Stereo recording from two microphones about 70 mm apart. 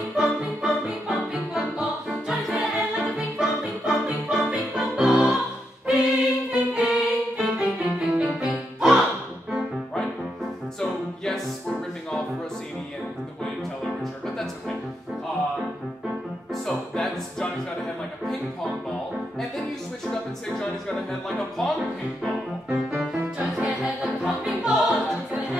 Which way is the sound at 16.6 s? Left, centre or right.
Centre.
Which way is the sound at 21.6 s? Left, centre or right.
Centre.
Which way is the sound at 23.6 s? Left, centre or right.
Centre.